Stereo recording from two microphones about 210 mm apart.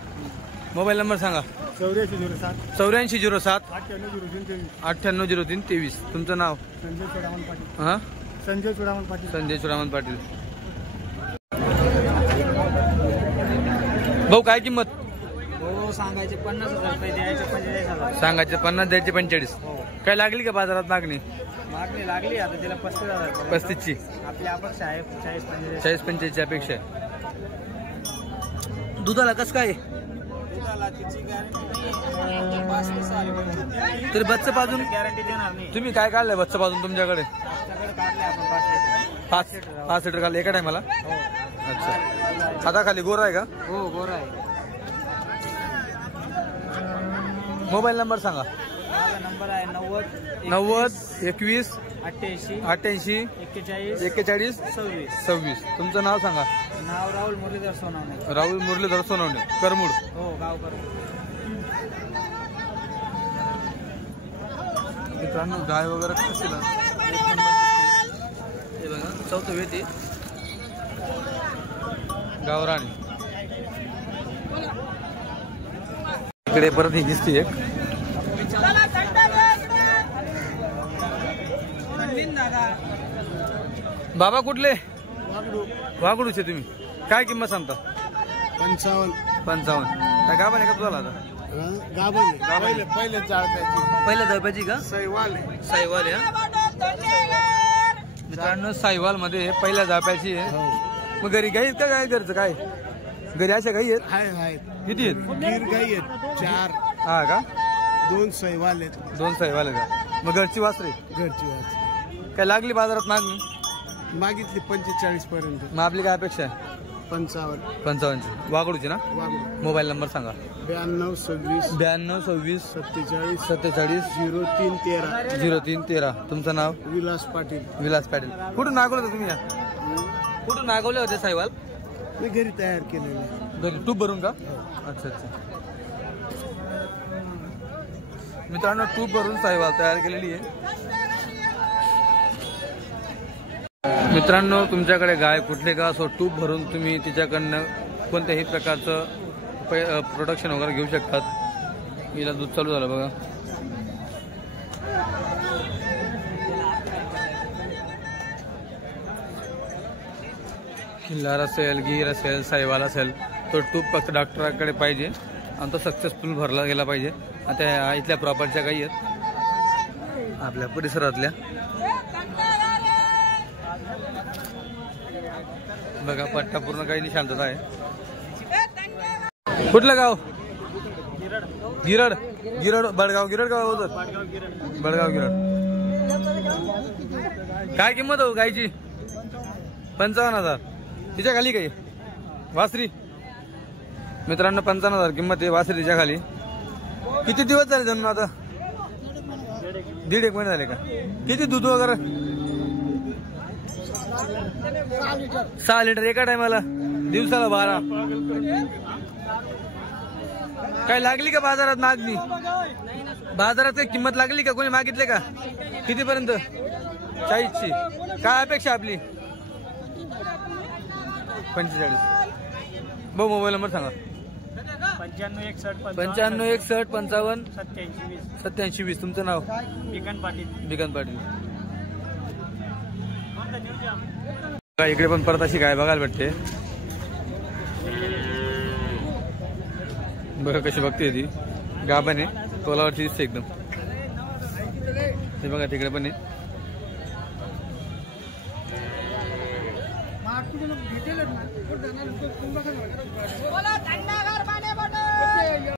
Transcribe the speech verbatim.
Mobile number सांगा. चौऱ्याऐंशी zero सात चौऱ्याऐंशी झिरो सात अठ्ठ्याण्णव झिरो तीन तेवीस अठ्ठ्याण्णव झिरो तीन तेवीस. तुमचं नाव? संजय चुडामन पाटील. हां संजय चुडामन पाटील. संजय चुडामन पाटील. भाऊ काय किंमत? हो सांगायचे पन्नास हजार रुपये, द्यायचे पंचेचाळीस हजार. सांगायचे पन्नास, द्यायचे पंचेचाळीस. काय लागली का बाजारात मागणी? मागणी लागली आता तिला पस्तीस हजार. पस्तीसची आपली अपेक्षा आहे. चाळीस पंचेचाळीस चाळीस पंचेचाळीसची अपेक्षा आहे. दुधाला कसं काय? दुधाला तिची गॅरंटी पाच ते सहा लिटर. तरी बच्चा पाजून गॅरंटी देणार नाही. तुम्ही काय काढलंय बच्चा पाजून तुमच्याकडे? आमच्याकडे काढले आपण पाच लिटर. पाच पाच लिटर काढले एका टायमाला? हो. अच्छा. आता खाली गोरा आहे का? हो गोरा आहे. मोबाईल नंबर सांगा. माझा नंबर आहे नव्वद नव्वद एकवीस अठ्ठ्याऐंशी अठ्ठ्याऐंशी एक्केचाळीस एक्केचाळीस सव्वीस सव्वीस. तुमचं नाव सांगा. नाव राहुल मुरलीधर सोनवणे. राहुल मुरलीधर सोनवणे, करमुड. हो गाव करमुड. मित्रांनो गाय वगैरे कशी ना एक नंबर. हे बघा चौथं वेटी गावराणी. इकडे परत ही दिसते एक. बाबा कुठले? वाघडूचे. तुम्ही काय किंमत सांगता? पंचावन्न पंचावन्न. काय गाभण आहे का तुला? आता गाभण गाभण पहिले जाळप्याची पहिल्या जाळप्याची का? साईवाल साईवाल या मित्रांनो. साईवाल मध्ये पहिल्या जाळप्याची आहे. मग घरी गाई आहेत का? काय घरचं काय घरी अशा गाई आहेत? किती आहेत? गिर गाई आहेत चार. हा का? दोन साईवाल आहेत. दोन साईवाल आहे का? मग घरची वासरे? घरची वासरे. काय लागली बाजारात मागणी? मागितली पंचेचाळीस पर्यंत. मग आपली काय अपेक्षा आहे? पंचावन्न पंचावन्नची. वाघडूची ना? वाघडू. मोबाईल नंबर सांगा. ब्याण्णव सव्वीस ब्याण्णव सव्वीस सत्तेचाळीस सत्तेचाळीस झिरो तीन तेरा झिरो तीन तेरा. तुमचं नाव? विलास पाटील. विलास पाटील. कुठून नागवलं होतं तुम्ही? कुठून नागवले होते साईवाल? मी घरी तयार केलेले. घरी टूब भरून का? अच्छा अच्छा. मित्रांनो टूब भरून साईवाल तयार केलेली आहे. मित्रांनो तुमच्याकडे गाय कुठले का असो टूब भरून तुम्ही तिच्याकडनं कोणत्याही प्रकारचं प्रोडक्शन वगैरे घेऊ शकतात. हिला दूध चालू झालं बघा. खिल्लार असेल, गिर असेल, साईवाल असेल तो टूब फक्त डॉक्टराकडे पाहिजे आणि तो सक्सेसफुल भरला गेला पाहिजे. आता इथल्या प्रॉपर्टीच्या काही आहेत आपल्या परिसरातल्या बघा. पट्टा पूर्ण काही शांतता आहे. कुठलं गाव? गिरड. गिरड बडगाव गिरड गाव होतं. बडगाव गिरड. काय किंमत हो गायची? पंचावन्न हजार. तिच्या खाली काही वासरी? मित्रांनो पंचावन्न हजार किंमत आहे वासरी तिच्या खाली. किती दिवस झाले जन्म? आता दीड एक महिने झाले का? किती दूध वगैरे? सहा लिटर एका टायमाला. दिवसाला बारा. काय लागली का बाजारात मागणी? बाजारात काही किंमत लागली का? कोणी मागितले का? किती पर्यंत? चाळीसची. काय अपेक्षा आपली? पंचेचाळीस. भाऊ मोबाईल नंबर सांगा. पंच्याण्णव एकसष्ट पंच्याण्णव एकसष्ट पंचावन्न सत्याऐंशी वीस सत्याऐंशी वीस. तुमचं नाव? बिकन पाटील. बिकन पाटील. इकडे पण परत अशी गाय बघायला भेटते बघा कशी बघते ती. गाभण आहे तोलावरची दिसते एकदम. ते बघा तिकडे पण आहे.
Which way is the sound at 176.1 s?
5° left (ahead or behind).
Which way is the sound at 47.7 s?
15° left (ahead or behind).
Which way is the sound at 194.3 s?
10° left (ahead or behind).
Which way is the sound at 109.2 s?
10° left (ahead or behind).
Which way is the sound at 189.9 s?
15° left (ahead or behind).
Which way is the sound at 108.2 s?
50° left (ahead or behind).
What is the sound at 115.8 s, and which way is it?
Speech, 20° left (ahead or behind).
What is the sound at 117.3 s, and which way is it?
A man's voice, 15° left (ahead or behind).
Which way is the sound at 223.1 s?
5° left (ahead or behind).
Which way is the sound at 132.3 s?
50° left (ahead or behind).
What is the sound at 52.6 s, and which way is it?
A man's voice, 15° left (ahead or behind).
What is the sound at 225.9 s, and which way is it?
A man's voice, 10° left (ahead or behind).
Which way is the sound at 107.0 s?
10° left (ahead or behind).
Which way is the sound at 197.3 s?
15° left (ahead or behind).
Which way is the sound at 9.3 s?
5° left (ahead or behind).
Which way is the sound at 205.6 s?
10° left (ahead or behind).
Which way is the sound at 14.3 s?
5° left (ahead or behind).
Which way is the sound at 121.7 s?
35° left (ahead or behind).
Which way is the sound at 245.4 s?
5° left (ahead or behind).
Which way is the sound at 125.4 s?
20° left (ahead or behind).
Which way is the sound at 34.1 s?
5° left (ahead or behind).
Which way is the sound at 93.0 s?
25° left (ahead or behind).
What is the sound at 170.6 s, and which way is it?
A man's voice, 10° left (ahead or behind).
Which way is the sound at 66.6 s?
45° left (ahead or behind).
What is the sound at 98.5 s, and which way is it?
A man's voice, 5° left (ahead or behind).